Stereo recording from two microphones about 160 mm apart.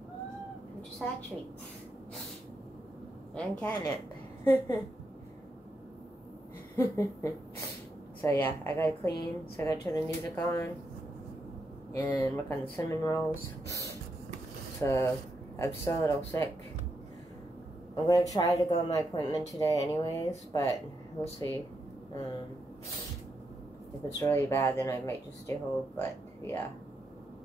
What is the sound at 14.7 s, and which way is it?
Speech, 15° left (ahead or behind).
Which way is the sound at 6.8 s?
20° left (ahead or behind).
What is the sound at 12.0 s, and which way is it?
Speech, 10° left (ahead or behind).